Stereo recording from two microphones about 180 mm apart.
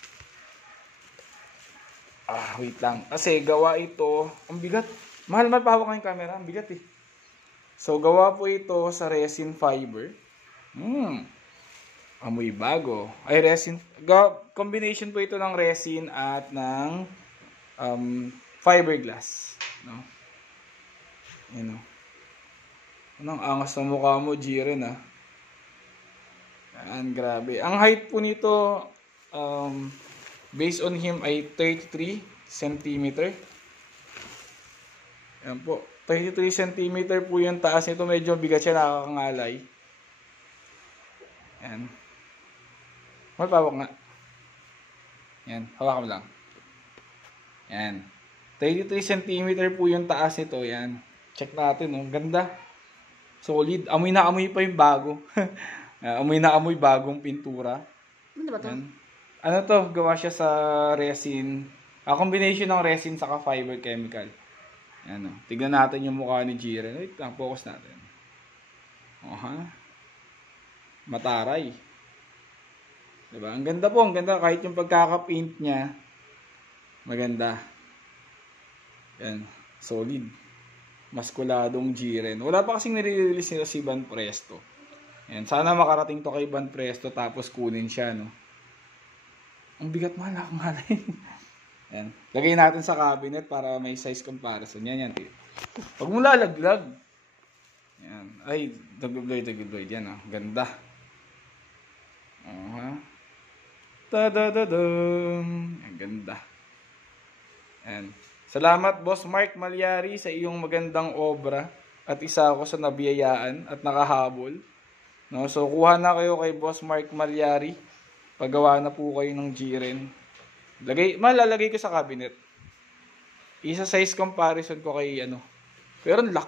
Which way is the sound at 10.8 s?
5° left (ahead or behind).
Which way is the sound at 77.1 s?
15° right (ahead or behind).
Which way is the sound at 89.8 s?
20° right (ahead or behind).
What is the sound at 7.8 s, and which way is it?
Speech, 15° left (ahead or behind).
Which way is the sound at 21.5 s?
15° left (ahead or behind).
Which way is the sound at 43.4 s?
10° left (ahead or behind).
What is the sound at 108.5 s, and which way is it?
A man's voice, 10° left (ahead or behind).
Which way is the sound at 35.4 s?
15° left (ahead or behind).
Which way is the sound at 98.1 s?
10° left (ahead or behind).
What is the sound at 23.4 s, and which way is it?
Speech, 15° left (ahead or behind).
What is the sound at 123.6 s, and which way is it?
A man's voice, 5° right (ahead or behind).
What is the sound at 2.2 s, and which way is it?
Speech, 10° left (ahead or behind).